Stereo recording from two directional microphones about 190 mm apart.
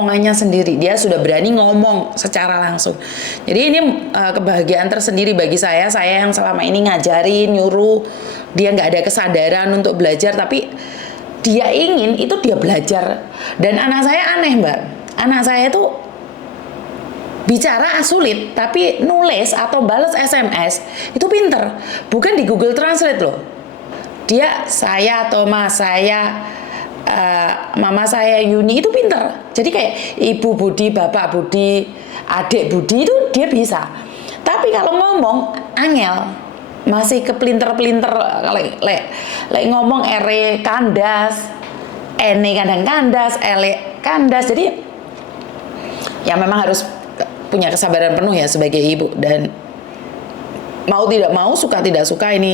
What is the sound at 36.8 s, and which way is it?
Speech, 50° right (ahead or behind).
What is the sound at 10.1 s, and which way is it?
A woman's voice, 50° right (ahead or behind).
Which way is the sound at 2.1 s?
55° right (ahead or behind).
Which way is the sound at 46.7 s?
60° right (ahead or behind).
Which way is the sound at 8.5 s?
65° right (ahead or behind).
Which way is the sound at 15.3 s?
65° right (ahead or behind).